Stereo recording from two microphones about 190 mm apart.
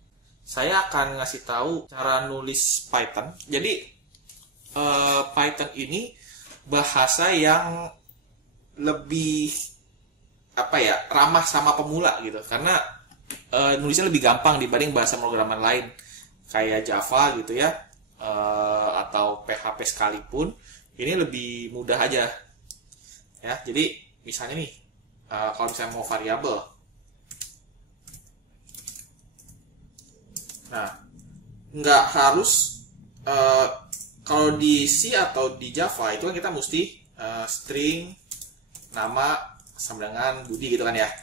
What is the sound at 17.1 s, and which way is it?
Speech, 50° right (ahead or behind).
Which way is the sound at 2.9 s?
40° right (ahead or behind).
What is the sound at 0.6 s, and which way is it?
Speech, 20° right (ahead or behind).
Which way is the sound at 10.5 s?
55° right (ahead or behind).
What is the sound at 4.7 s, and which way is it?
Speech, 40° right (ahead or behind).